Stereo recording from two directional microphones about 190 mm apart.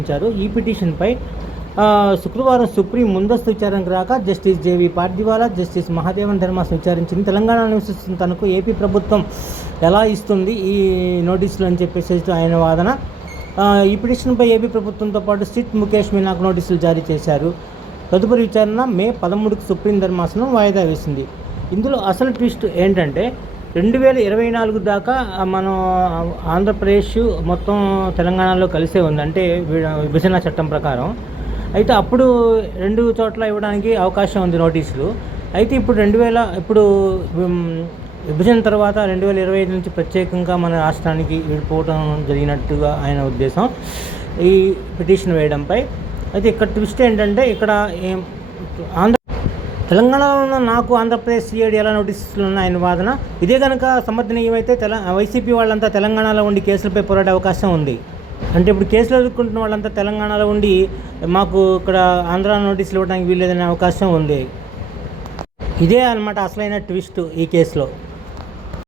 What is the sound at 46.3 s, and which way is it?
A man's voice, 10° right (ahead or behind).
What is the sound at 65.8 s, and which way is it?
A man's voice, 20° right (ahead or behind).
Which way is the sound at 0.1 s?
10° right (ahead or behind).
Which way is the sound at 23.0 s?
5° right (ahead or behind).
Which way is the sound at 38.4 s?
10° right (ahead or behind).